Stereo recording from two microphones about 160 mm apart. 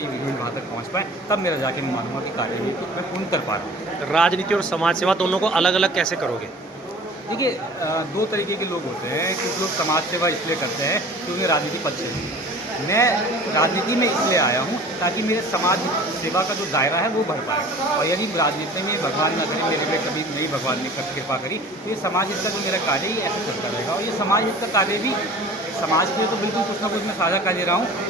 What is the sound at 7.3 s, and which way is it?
Speech, 25° left (ahead or behind).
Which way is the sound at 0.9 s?
20° left (ahead or behind).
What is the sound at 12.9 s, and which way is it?
Speech, 20° left (ahead or behind).